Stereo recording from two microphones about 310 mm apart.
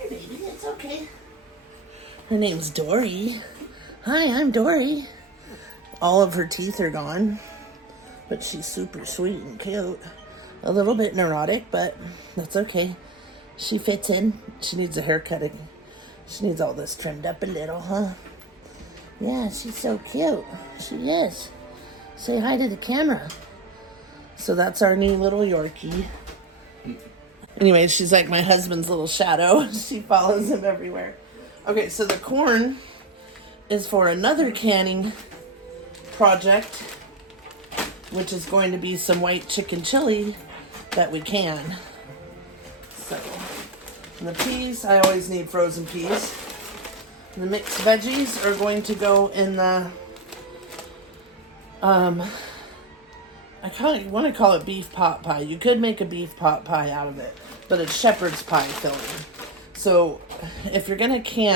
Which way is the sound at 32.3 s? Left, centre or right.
Centre.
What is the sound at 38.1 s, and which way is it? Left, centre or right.
Speech, centre.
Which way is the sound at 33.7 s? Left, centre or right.
Centre.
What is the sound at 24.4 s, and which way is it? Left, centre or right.
Speech, centre.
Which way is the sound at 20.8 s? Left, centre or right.
Centre.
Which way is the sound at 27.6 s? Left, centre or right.
Right.